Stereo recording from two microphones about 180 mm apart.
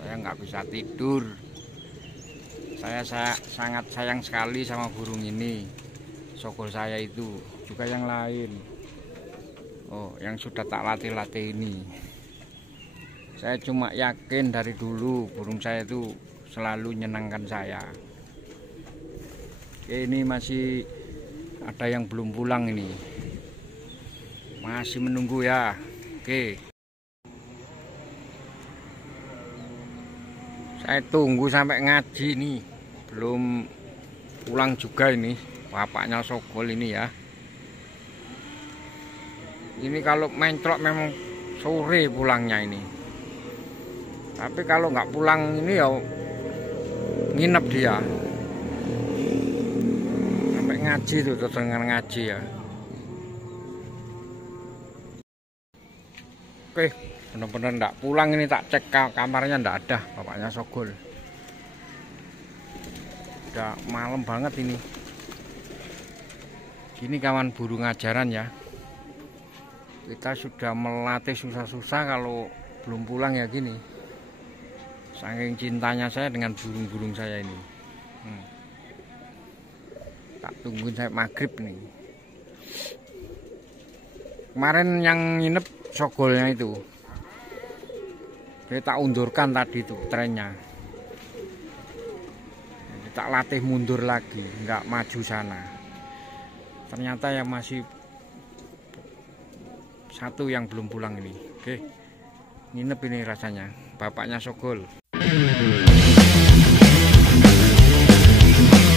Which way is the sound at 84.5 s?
20° right (ahead or behind).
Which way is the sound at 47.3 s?
Centre (ahead or behind).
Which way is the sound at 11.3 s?
15° right (ahead or behind).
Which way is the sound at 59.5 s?
10° right (ahead or behind).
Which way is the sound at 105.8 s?
Centre (ahead or behind).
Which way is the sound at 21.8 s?
Centre (ahead or behind).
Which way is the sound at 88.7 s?
15° right (ahead or behind).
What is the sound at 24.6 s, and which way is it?
Speech, centre (ahead or behind).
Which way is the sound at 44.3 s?
10° right (ahead or behind).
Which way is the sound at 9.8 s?
5° left (ahead or behind).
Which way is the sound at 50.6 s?
10° right (ahead or behind).